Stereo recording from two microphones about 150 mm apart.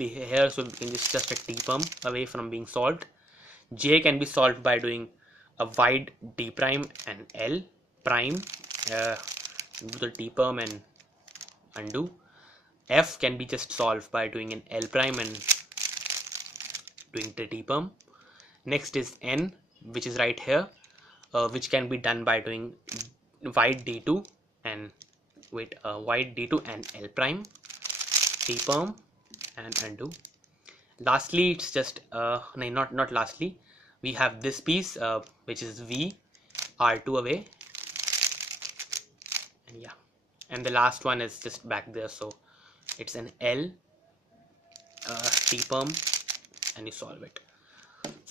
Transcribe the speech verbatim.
here, so we can just just a T-perm away from being solved. J can be solved by doing a wide D prime and L prime, uh, do the T-perm and undo. F can be just solved by doing an L prime and doing the T-perm. Next is N, which is right here, uh, which can be done by doing wide D two and wait uh, wide D two and L prime, T-perm and undo. Lastly, it's just uh, no, not not lastly, we have this piece uh, which is V, R two away, and yeah, and the last one is just back there, so it's an L, uh, T-perm, and you solve it.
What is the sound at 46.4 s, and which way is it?
Speech, 10° right (ahead or behind).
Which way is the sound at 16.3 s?
20° right (ahead or behind).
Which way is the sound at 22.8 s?
20° right (ahead or behind).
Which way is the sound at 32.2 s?
10° right (ahead or behind).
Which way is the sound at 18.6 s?
Centre (ahead or behind).